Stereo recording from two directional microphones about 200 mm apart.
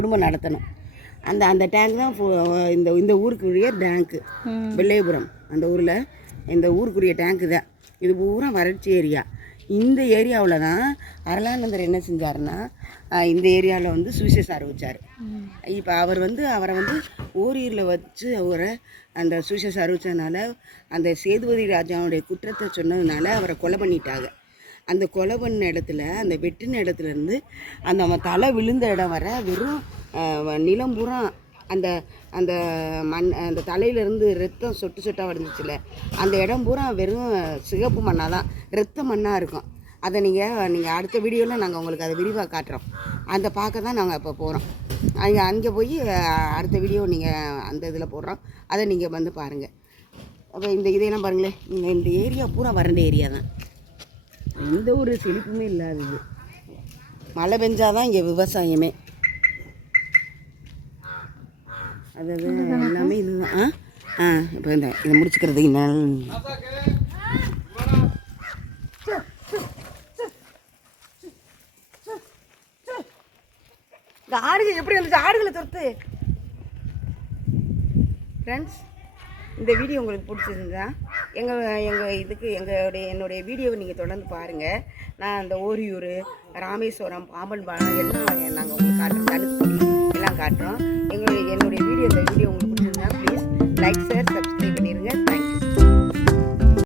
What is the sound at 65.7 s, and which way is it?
Speech, centre (ahead or behind).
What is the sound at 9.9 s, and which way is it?
Speech, 60° left (ahead or behind).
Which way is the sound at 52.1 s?
45° right (ahead or behind).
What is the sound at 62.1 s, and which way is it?
Speech, 50° right (ahead or behind).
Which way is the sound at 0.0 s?
40° left (ahead or behind).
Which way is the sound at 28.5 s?
25° right (ahead or behind).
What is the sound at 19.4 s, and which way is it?
Speech, 60° right (ahead or behind).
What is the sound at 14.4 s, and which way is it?
Speech, 60° right (ahead or behind).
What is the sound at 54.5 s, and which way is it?
Speech, 55° right (ahead or behind).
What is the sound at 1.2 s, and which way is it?
Speech, 55° left (ahead or behind).